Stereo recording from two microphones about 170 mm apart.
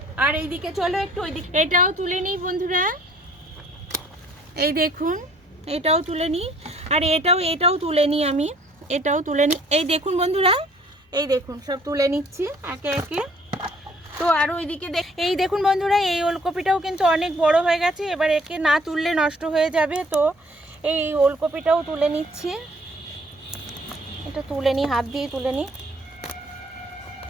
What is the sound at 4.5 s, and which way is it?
Speech, 65° right (ahead or behind).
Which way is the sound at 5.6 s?
40° right (ahead or behind).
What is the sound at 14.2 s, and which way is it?
A woman's voice, 5° left (ahead or behind).